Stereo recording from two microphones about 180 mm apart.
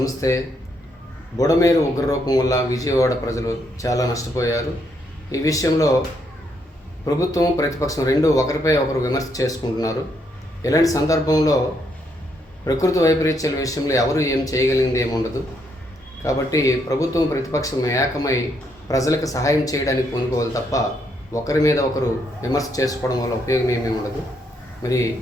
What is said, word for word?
నమస్తే. బుడమేరు ఉగ్రరూపం వల్ల విజయవాడ ప్రజలు చాలా నష్టపోయారు. ఈ విషయంలో ప్రభుత్వం ప్రతిపక్షం రెండు ఒకరిపై ఒకరు విమర్శ చేసుకుంటున్నారు. ఇలాంటి సందర్భంలో ప్రకృతి వైపరీత్యాల విషయంలో ఎవరు ఏం చేయగలిగింది ఏముండదు. కాబట్టి ప్రభుత్వం ప్రతిపక్షం ఏకమై ప్రజలకు సహాయం చేయడానికి పూనుకోవాలి తప్ప ఒకరి మీద ఒకరు విమర్శ చేసుకోవడం వల్ల ఉపయోగం ఏమీ ఉండదు. మరి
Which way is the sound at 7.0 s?
20° left (ahead or behind).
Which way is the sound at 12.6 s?
20° left (ahead or behind).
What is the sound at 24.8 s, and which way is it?
Speech, 15° left (ahead or behind).